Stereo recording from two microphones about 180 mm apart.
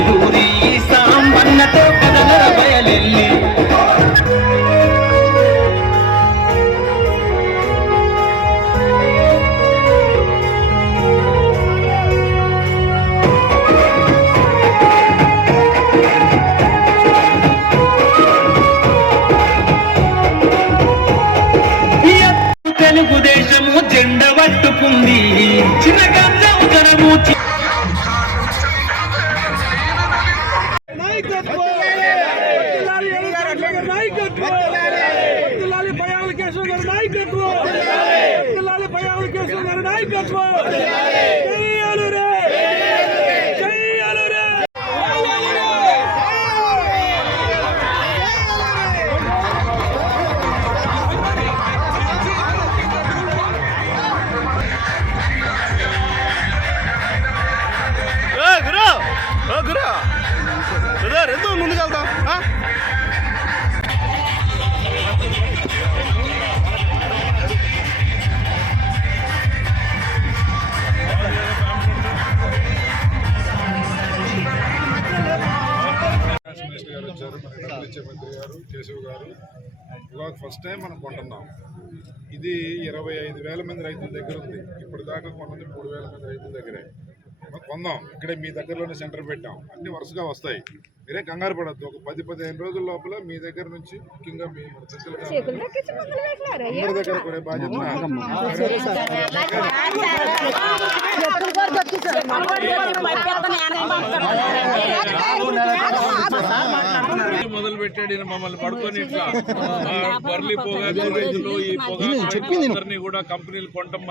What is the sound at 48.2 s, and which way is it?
Music, 25° left (ahead or behind).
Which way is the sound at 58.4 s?
Centre (ahead or behind).